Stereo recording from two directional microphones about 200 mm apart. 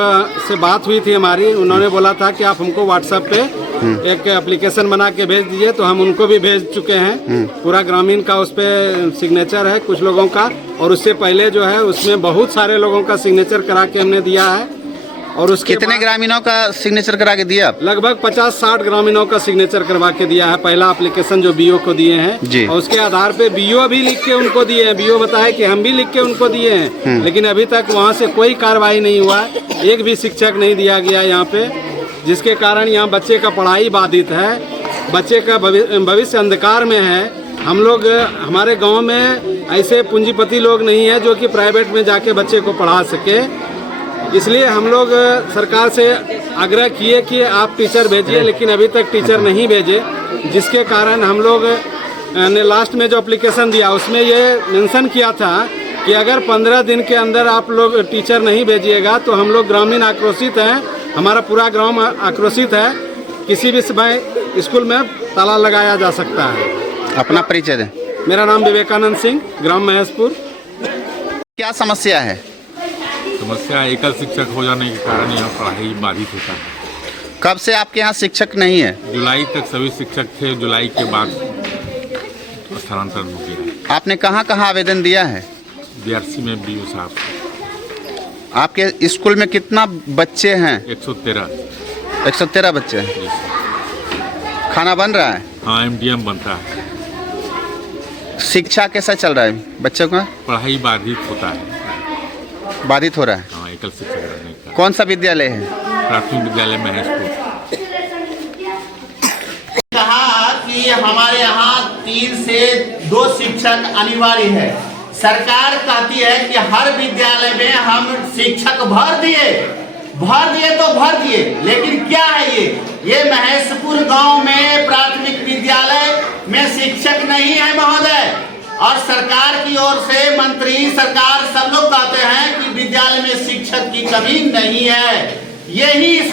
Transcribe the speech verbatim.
से बात हुई थी हमारी, उन्होंने बोला था कि आप हमको व्हाट्सएप पे एक एप्लीकेशन बना के भेज दीजिए, तो हम उनको भी भेज चुके हैं। पूरा ग्रामीण का उस पे सिग्नेचर है कुछ लोगों का, और उससे पहले जो है उसमें बहुत सारे लोगों का सिग्नेचर करा के हमने दिया है। और उसके कितने ग्रामीणों का सिग्नेचर करा के दिया? लगभग पचास साठ ग्रामीणों का सिग्नेचर करवा के दिया है पहला एप्लीकेशन जो बीओ को दिए हैं। और उसके आधार पे बीओ भी लिख के उनको दिए हैं। बीओ बताया कि हम भी लिख के उनको दिए हैं, लेकिन अभी तक वहाँ से कोई कार्रवाई नहीं हुआ, एक भी शिक्षक नहीं दिया गया यहाँ पे, जिसके कारण यहाँ बच्चे का पढ़ाई बाधित है, बच्चे का भविष्य अंधकार में है। हम लोग हमारे गाँव में ऐसे पूंजीपति लोग नहीं है जो कि प्राइवेट में जाके बच्चे को पढ़ा सके, इसलिए हम लोग सरकार से आग्रह किए कि आप टीचर भेजिए, लेकिन अभी तक टीचर नहीं भेजे, जिसके कारण हम लोग ने लास्ट में जो एप्लीकेशन दिया उसमें ये मेंशन किया था कि अगर पंद्रह दिन के अंदर आप लोग टीचर नहीं भेजिएगा तो हम लोग ग्रामीण आक्रोशित हैं, हमारा पूरा गांव आक्रोशित है, किसी भी समय स्कूल में ताला लगाया जा सकता है। अपना परिचय दें। मेरा नाम विवेकानंद सिंह, ग्राम महेशपुर। क्या समस्या है? समस्या एकल शिक्षक हो जाने के कारण यहाँ पढ़ाई बाधित होता है। कब से आपके यहाँ शिक्षक नहीं है? जुलाई तक सभी शिक्षक थे, जुलाई के बाद स्थानांतरण हो गया। आपने कहाँ कहाँ आवेदन दिया है? बीआरसी में बीओ साहब। आपके स्कूल में कितना बच्चे हैं? एक सौ तेरह एक सौ तेरह बच्चे हैं। खाना बन रहा है? हाँ, एमडीएम बनता है। शिक्षा कैसा चल रहा है बच्चों का? पढ़ाई बाधित होता है। बाधित हो रहा है? हाँ, एकल शिक्षक रहने का। कौन सा विद्यालय है? प्राथमिक विद्यालय महेशपुर। कहा कि हमारे यहाँ तीन से दो शिक्षक अनिवार्य है। सरकार कहती है कि हर विद्यालय में हम शिक्षक भर दिए भर दिए तो भर दिए, लेकिन क्या है ये ये महेशपुर गांव में प्राथमिक विद्यालय में शिक्षक नहीं है महोदय। और सरकार की ओर से मंत्री सरकार सब लोग कहते हैं कि विद्यालय में शिक्षक की कमी नहीं है। यही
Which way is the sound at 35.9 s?
Centre (ahead or behind).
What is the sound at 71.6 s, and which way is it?
Speech, centre (ahead or behind).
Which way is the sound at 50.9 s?
Centre (ahead or behind).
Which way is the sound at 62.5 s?
25° left (ahead or behind).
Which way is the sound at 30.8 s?
25° left (ahead or behind).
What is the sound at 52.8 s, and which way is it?
Speech, 25° left (ahead or behind).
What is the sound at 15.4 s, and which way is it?
A man's voice, centre (ahead or behind).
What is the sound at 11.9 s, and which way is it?
A man's voice, centre (ahead or behind).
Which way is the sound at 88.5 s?
5° left (ahead or behind).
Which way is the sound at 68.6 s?
25° left (ahead or behind).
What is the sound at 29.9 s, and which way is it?
Speech, 30° left (ahead or behind).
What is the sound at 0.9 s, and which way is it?
Speech, 25° left (ahead or behind).